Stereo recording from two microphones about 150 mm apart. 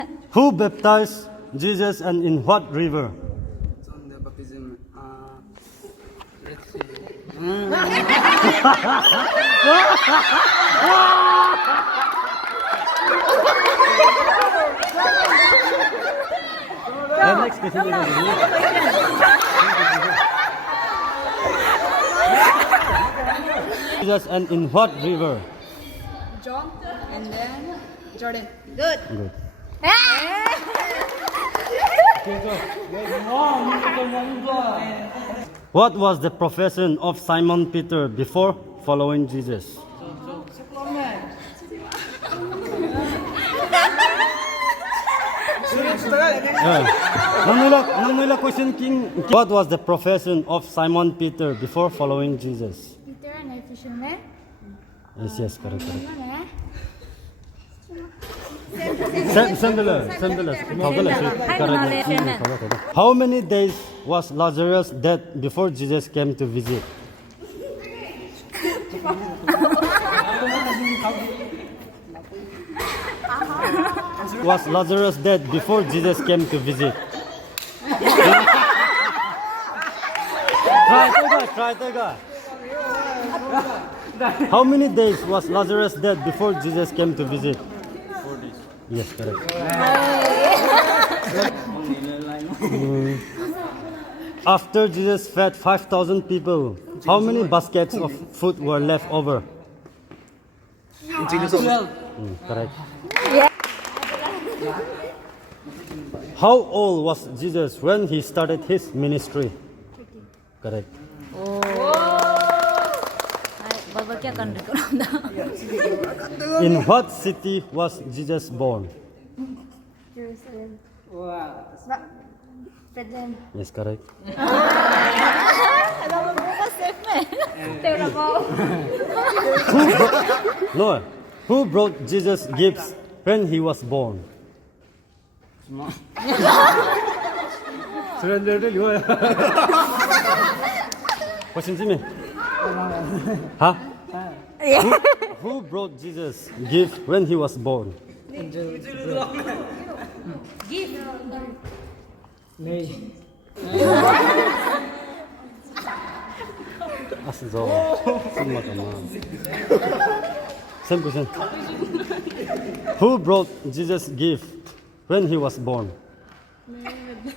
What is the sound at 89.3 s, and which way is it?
Dog, 30° right (ahead or behind).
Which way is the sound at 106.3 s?
20° left (ahead or behind).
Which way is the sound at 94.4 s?
20° left (ahead or behind).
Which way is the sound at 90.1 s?
25° right (ahead or behind).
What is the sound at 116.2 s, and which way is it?
A man's voice, 15° left (ahead or behind).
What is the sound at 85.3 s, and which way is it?
Speech, 20° left (ahead or behind).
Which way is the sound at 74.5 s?
25° left (ahead or behind).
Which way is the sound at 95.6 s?
25° left (ahead or behind).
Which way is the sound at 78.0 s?
20° right (ahead or behind).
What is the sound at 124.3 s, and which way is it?
Speech, 25° right (ahead or behind).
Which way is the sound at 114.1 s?
30° right (ahead or behind).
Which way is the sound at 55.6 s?
30° left (ahead or behind).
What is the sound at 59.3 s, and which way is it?
Speech, 35° left (ahead or behind).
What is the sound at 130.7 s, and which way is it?
A man's voice, 15° left (ahead or behind).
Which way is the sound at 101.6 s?
30° left (ahead or behind).